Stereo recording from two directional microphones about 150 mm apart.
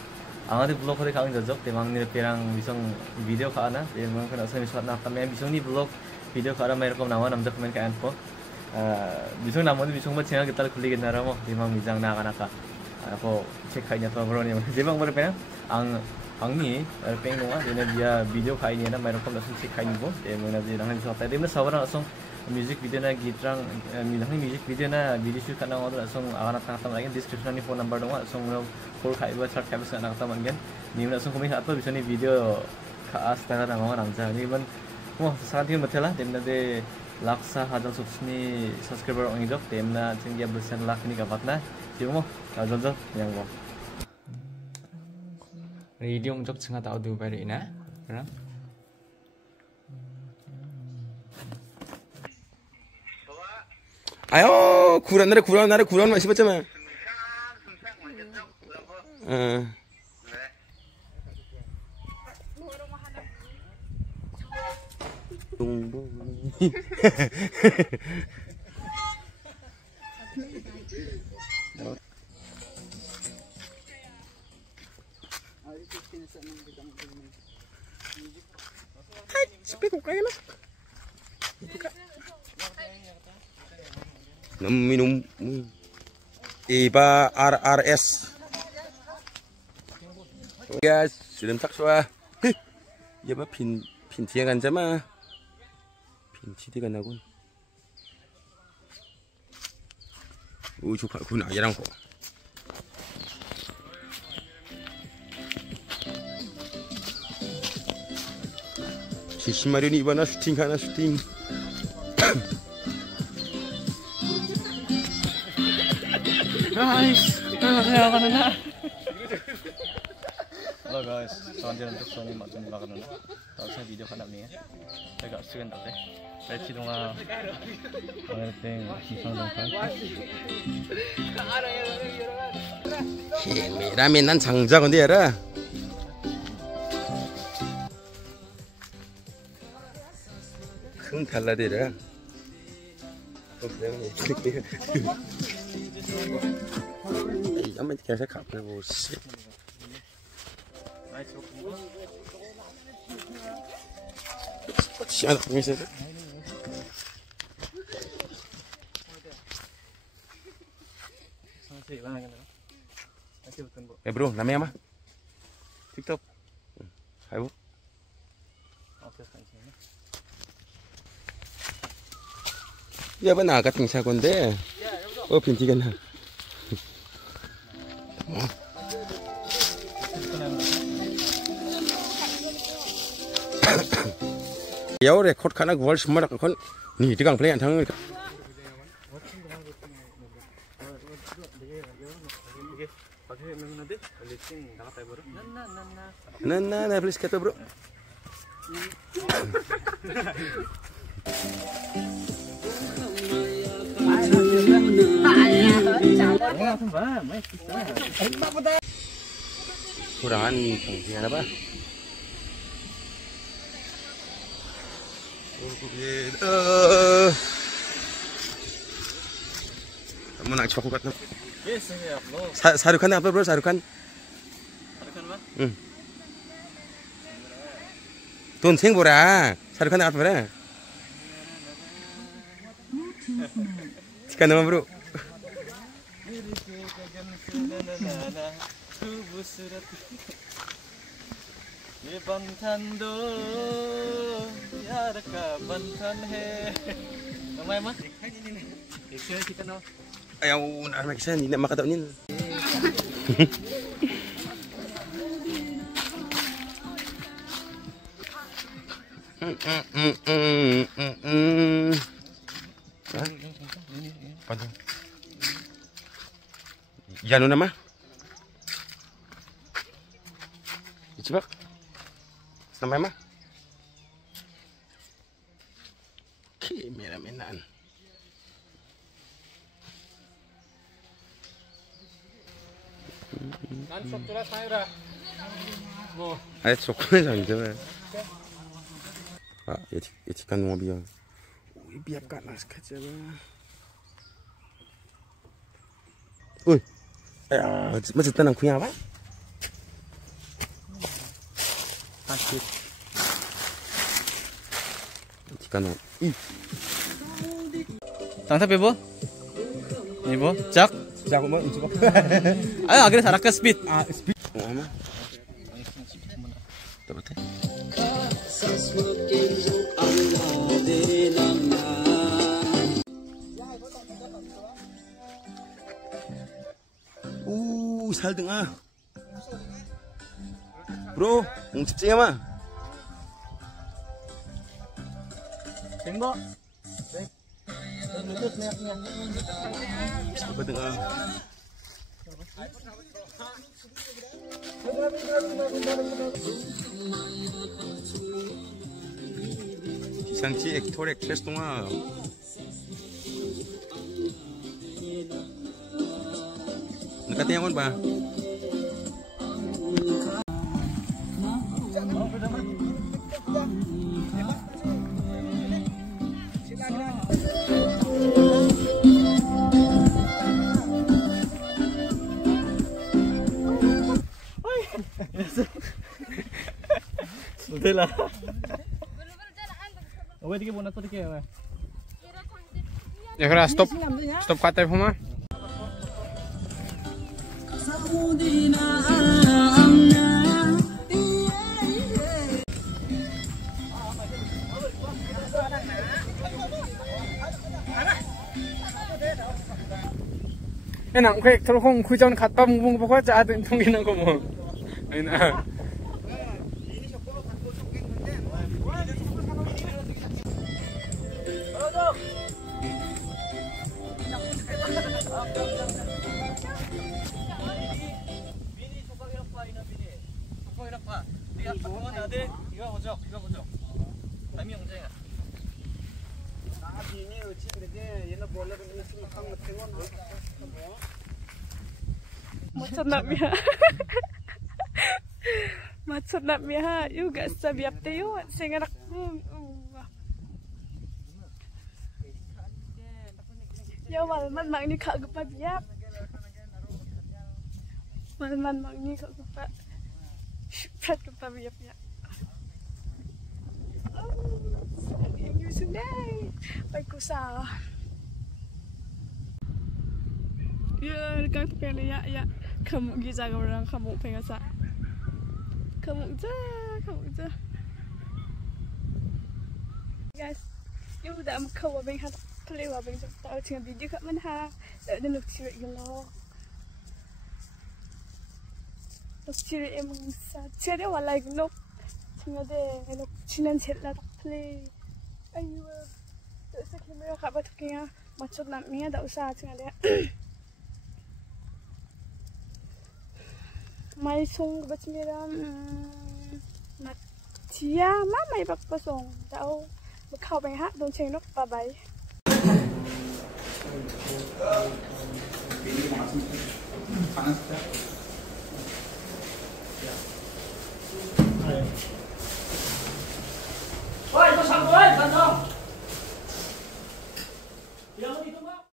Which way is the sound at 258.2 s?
5° left (ahead or behind).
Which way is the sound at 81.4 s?
Centre (ahead or behind).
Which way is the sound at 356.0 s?
40° right (ahead or behind).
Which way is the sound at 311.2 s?
65° right (ahead or behind).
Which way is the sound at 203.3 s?
25° right (ahead or behind).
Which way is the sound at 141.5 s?
Centre (ahead or behind).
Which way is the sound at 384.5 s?
5° right (ahead or behind).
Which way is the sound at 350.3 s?
10° right (ahead or behind).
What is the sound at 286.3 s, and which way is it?
Speech, 5° right (ahead or behind).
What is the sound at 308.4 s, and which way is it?
Speech, 5° left (ahead or behind).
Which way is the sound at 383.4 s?
5° right (ahead or behind).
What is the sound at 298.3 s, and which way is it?
Speech, 5° right (ahead or behind).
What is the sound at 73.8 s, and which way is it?
Music, 80° right.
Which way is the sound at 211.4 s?
70° right (ahead or behind).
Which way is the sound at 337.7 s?
5° left (ahead or behind).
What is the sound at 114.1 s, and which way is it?
Music, 15° right (ahead or behind).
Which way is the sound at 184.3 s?
30° right (ahead or behind).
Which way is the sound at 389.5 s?
Centre (ahead or behind).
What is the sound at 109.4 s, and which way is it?
Speech, 5° right (ahead or behind).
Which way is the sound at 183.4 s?
15° right (ahead or behind).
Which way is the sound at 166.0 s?
15° right (ahead or behind).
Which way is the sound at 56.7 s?
20° right (ahead or behind).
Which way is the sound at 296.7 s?
5° right (ahead or behind).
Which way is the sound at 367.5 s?
25° left (ahead or behind).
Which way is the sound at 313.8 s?
85° right.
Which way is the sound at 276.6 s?
5° right (ahead or behind).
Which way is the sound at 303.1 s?
20° left (ahead or behind).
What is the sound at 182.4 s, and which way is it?
Music, 45° right (ahead or behind).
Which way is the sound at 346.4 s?
35° right (ahead or behind).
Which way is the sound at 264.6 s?
10° left (ahead or behind).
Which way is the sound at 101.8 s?
15° left (ahead or behind).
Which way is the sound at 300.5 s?
55° left (ahead or behind).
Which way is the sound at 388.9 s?
20° left (ahead or behind).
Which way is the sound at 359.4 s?
30° right (ahead or behind).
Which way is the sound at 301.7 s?
45° left (ahead or behind).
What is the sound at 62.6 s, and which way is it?
Horse, 40° right (ahead or behind).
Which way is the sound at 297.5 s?
30° right (ahead or behind).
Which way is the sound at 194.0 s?
Centre (ahead or behind).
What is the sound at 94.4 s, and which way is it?
A man's voice, 5° left (ahead or behind).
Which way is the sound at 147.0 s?
15° left (ahead or behind).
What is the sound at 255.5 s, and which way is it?
Music, 5° right (ahead or behind).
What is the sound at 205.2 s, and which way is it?
Music, 5° right (ahead or behind).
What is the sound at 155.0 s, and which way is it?
Speech, centre (ahead or behind).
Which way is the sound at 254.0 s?
10° right (ahead or behind).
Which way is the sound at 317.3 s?
55° left (ahead or behind).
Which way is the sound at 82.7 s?
25° right (ahead or behind).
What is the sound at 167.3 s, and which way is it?
Speech, 5° left (ahead or behind).